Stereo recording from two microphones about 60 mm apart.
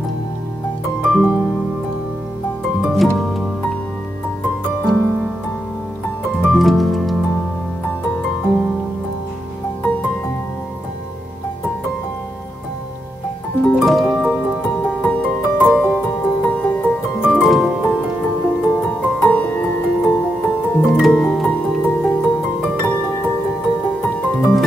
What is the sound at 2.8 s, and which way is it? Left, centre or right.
Music, centre.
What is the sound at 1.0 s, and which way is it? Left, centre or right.
Harp, centre.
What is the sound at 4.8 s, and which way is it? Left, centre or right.
Music, left.